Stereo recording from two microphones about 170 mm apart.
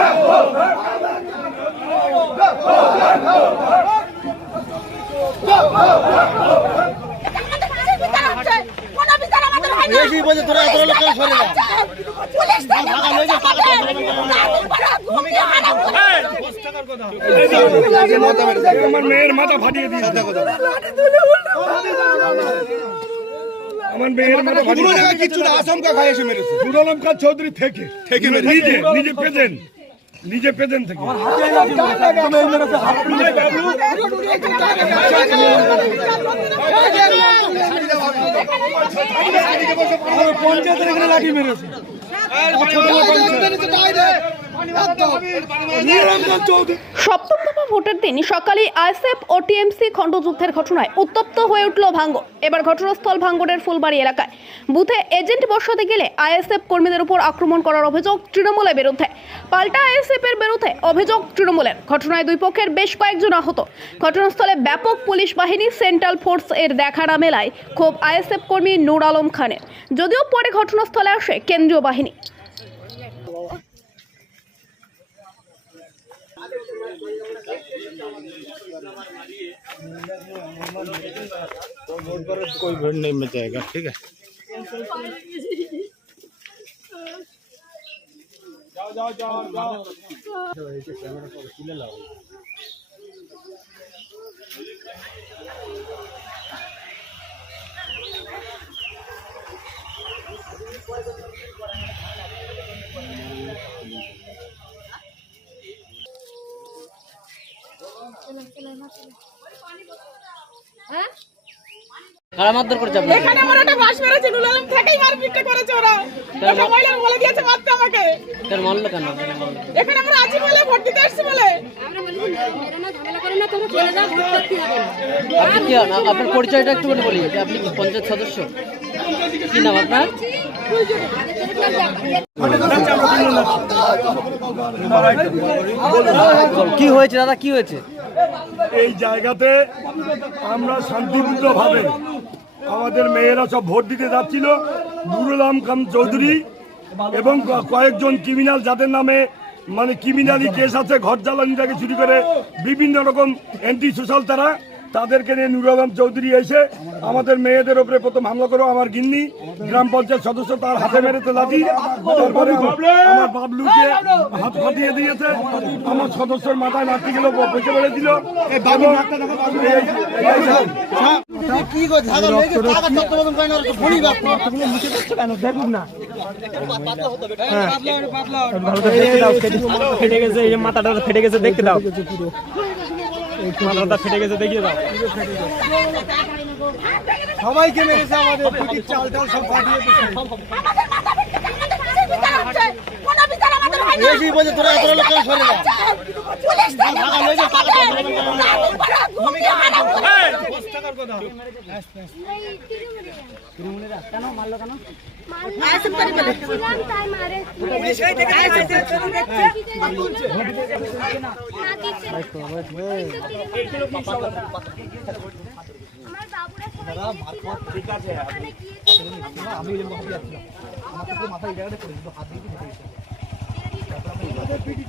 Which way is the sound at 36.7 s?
85° right.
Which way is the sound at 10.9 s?
25° right (ahead or behind).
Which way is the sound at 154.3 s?
20° right (ahead or behind).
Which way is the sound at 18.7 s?
75° right (ahead or behind).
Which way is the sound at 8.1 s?
5° right (ahead or behind).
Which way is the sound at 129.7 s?
10° left (ahead or behind).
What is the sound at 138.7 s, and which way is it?
A man's voice, 25° right (ahead or behind).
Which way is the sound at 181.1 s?
5° left (ahead or behind).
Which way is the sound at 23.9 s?
70° right (ahead or behind).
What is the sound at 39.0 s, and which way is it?
A man's voice, 40° right (ahead or behind).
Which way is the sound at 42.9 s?
70° right (ahead or behind).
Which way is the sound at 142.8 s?
25° right (ahead or behind).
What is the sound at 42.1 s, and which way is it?
A man's voice, 40° right (ahead or behind).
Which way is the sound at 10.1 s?
90° right.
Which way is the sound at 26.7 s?
90° right.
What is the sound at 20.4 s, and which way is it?
Chatter, 25° right (ahead or behind).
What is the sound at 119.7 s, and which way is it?
Speech, 30° right (ahead or behind).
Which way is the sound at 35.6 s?
35° right (ahead or behind).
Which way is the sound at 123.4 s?
65° right (ahead or behind).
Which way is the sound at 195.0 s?
25° right (ahead or behind).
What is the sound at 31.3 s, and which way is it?
Speech, 30° right (ahead or behind).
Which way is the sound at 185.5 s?
35° left (ahead or behind).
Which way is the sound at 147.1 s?
25° right (ahead or behind).